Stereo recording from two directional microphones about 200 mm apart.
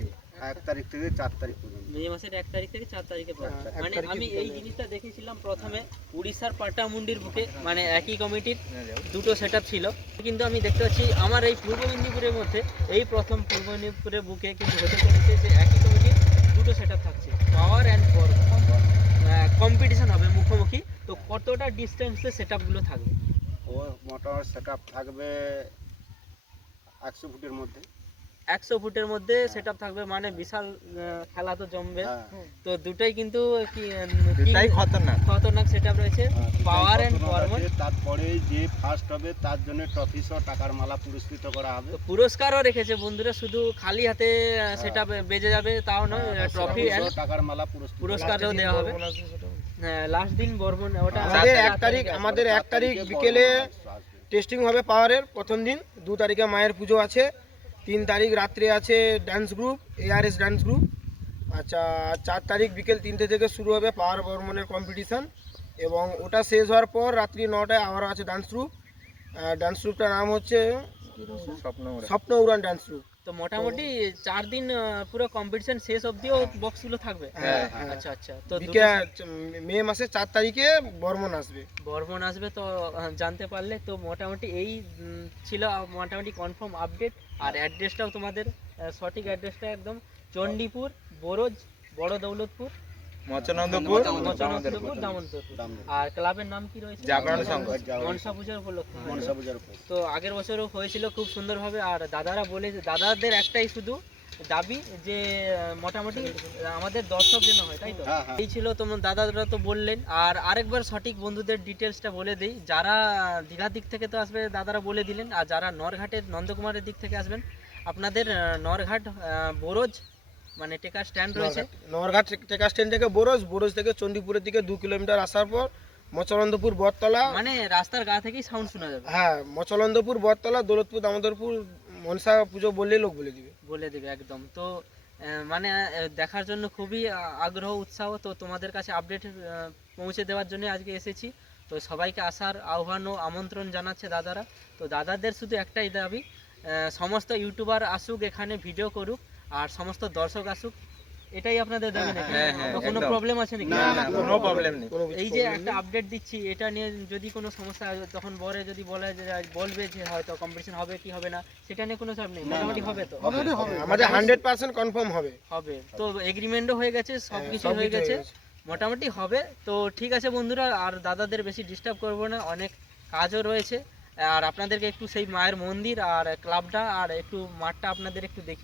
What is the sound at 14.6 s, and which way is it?
Speech, 40° left (ahead or behind).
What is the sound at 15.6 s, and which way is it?
Vehicle, 35° left (ahead or behind).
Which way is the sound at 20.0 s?
10° right (ahead or behind).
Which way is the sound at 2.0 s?
30° right (ahead or behind).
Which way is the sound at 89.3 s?
15° right (ahead or behind).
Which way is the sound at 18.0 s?
45° left (ahead or behind).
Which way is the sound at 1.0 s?
15° right (ahead or behind).